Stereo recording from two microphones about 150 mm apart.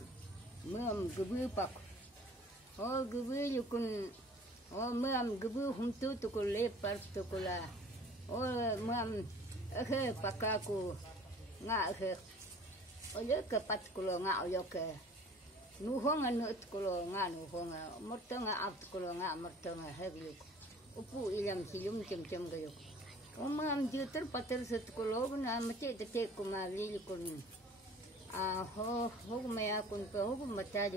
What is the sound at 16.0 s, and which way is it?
A woman's voice, 15° left (ahead or behind).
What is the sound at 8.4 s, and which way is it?
Speech, 20° left (ahead or behind).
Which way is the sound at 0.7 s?
15° left (ahead or behind).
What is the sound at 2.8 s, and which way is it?
Speech, 20° left (ahead or behind).